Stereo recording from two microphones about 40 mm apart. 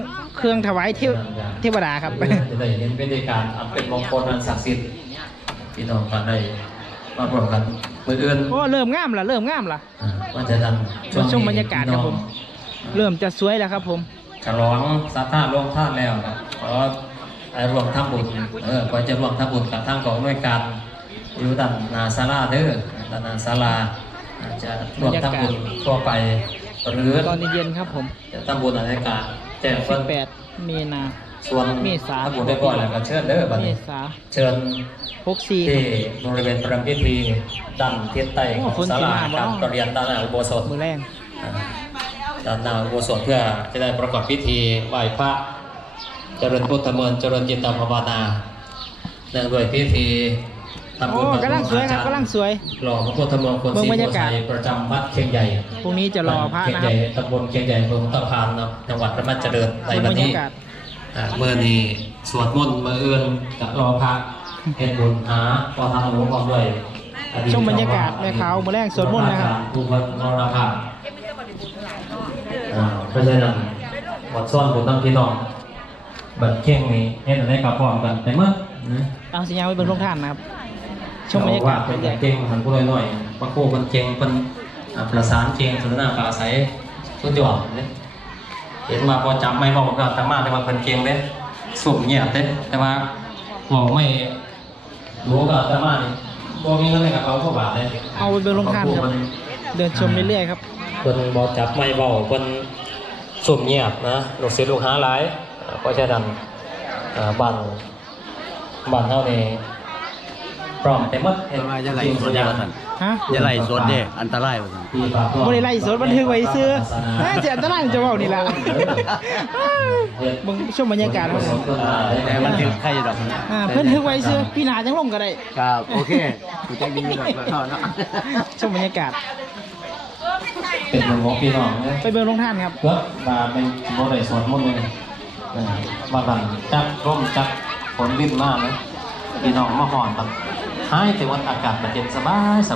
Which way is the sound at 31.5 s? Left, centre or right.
Left.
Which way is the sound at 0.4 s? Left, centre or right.
Centre.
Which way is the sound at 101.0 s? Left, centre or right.
Left.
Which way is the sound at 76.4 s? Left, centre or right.
Left.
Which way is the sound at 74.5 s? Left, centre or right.
Left.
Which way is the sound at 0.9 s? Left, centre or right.
Centre.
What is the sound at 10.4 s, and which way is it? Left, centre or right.
A man's voice, left.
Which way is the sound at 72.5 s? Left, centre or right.
Centre.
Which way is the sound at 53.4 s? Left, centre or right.
Left.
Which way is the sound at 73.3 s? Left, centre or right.
Left.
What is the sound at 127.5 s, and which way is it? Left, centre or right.
Speech, left.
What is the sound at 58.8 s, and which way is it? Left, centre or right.
A man's voice, centre.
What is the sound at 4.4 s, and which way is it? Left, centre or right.
A man's voice, left.